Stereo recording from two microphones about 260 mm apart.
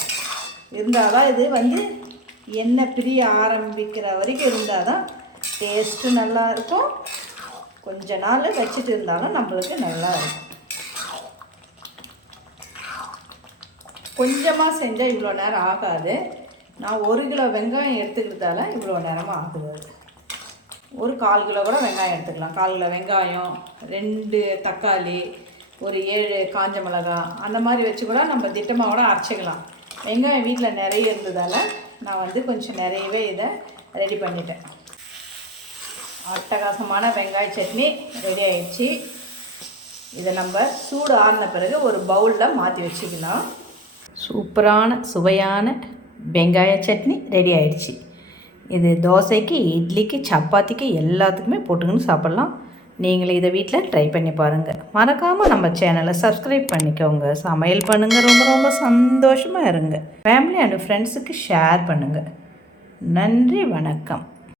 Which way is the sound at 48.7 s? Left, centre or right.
Centre.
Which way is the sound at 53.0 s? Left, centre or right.
Centre.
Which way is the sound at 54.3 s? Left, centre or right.
Centre.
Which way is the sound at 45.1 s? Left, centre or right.
Centre.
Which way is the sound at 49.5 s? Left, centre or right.
Centre.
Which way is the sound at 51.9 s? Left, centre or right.
Centre.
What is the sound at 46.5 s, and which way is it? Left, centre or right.
A woman's voice, centre.